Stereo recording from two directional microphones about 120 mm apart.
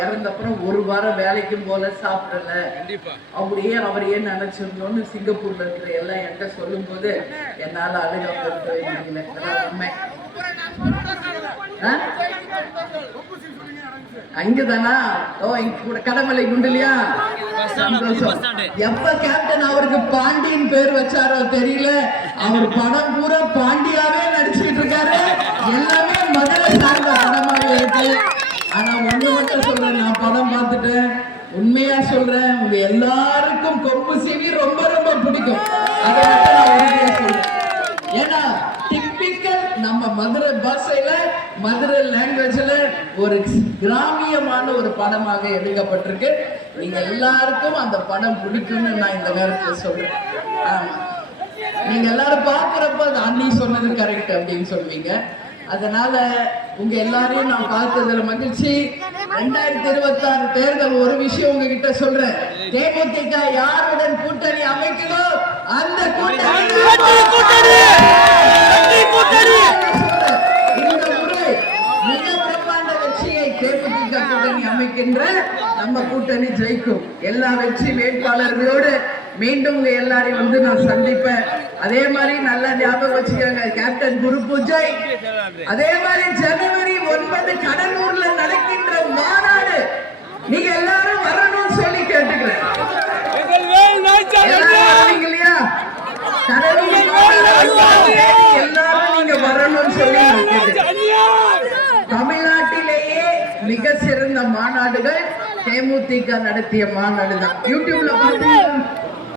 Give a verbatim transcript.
அதுக்கப்புறம் ஒரு வாரம் வேலைக்கும் போல சாப்பிடல அப்படியே அவரையே நினைச்சிருந்தோன்னு சிங்கப்பூர்ல இருக்கிற எல்லாம் என்கிட்ட சொல்லும் போது என்னால அழுகாம இருக்கவே முடியல. உண்மை. அங்கதானா? ஓ கூட கடமலை குண்டலியா? எப்ப கேப்டன் அவருக்கு பாண்டியன் பேர் வச்சாரோ தெரியல, அவர் படம் பூரா பாண்டியாவே நடிச்சுட்டு இருக்காரு. எல்லாமே மதுரை சார்ந்த படமாவே இருக்கு. ஆனா ஒண்ணு மட்டும் சொல்றேன், நான் படம் பார்த்துட்டேன், உண்மையா சொல்றேன், உங்க எல்லாருக்கும் கொம்பு சீவி ரொம்ப ரொம்ப பிடிக்கும். அதை மட்டும் நான் உண்மையா சொல்றேன். ஏன்னா டிப்பிக்கல் நம்ம மதுரை பாஷையில மதுரை லாங்குவேஜ்ல ஒரு கிராமியமான ஒரு படமாக எடுக்கப்பட்டிருக்கு. நீங்க எல்லாருக்கும் அந்த படம் பிடிக்கும்னு நான் இந்த நேரத்துல சொல்றேன். ஆமா, நீங்க எல்லாரும் பாக்குறப்ப அது அண்ணி சொன்னது கரெக்ட் அப்படின்னு சொல்வீங்க. அதனால உங்க எல்லாரையும் நான் பார்த்ததுல மகிழ்ச்சி. ரெண்டாயிரத்தி இருபத்தி ஆறு தேர்தல் ஒரு விஷயம் உங்ககிட்ட சொல்றேன். தேமுதிக யாருடன் கூட்டணி அமைக்கிறோ அந்த கூட்டணி இந்த முறை மிக பிரம்மாண்ட வெற்றியை தேமுதிக கூட்டணி அமைக்கின்ற நம்ம கூட்டணி ஜெயிக்கும். எல்லா வெற்றி வேட்பாளர்களோடு மீண்டும் உங்க எல்லாரையும் வந்து நான் சந்திப்பேன். அதே மாதிரி நல்லா ஞாபகம் வச்சுக்கோங்க, கேப்டன் குரு பூஜை. அதே மாதிரி ஜனவரி ஒன்பது கடலூர்ல நடக்கின்ற மாநாடு நீங்க எல்லாரும் வரணும்னு சொல்லி கேட்டுக்கிறேன். இல்லையா? கடலூர் எல்லாரும் நீங்க வரணும்னு சொல்லி தமிழ்நாட்டிலேயே மிக சிறந்த மாநாடுகள் தேமுதிக நடத்திய மாநாடு தான். யூடியூப்ல பாத்தீங்கன்னா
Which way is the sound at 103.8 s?
15° left (ahead or behind).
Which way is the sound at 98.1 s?
90° right.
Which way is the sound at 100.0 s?
90° right.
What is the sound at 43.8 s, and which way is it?
A man's voice, 45° left (ahead or behind).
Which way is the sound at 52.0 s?
40° left (ahead or behind).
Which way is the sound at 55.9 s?
40° left (ahead or behind).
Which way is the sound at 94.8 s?
90° right.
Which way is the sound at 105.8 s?
10° left (ahead or behind).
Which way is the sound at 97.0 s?
90° right.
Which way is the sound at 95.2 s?
10° left (ahead or behind).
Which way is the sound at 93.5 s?
90° right.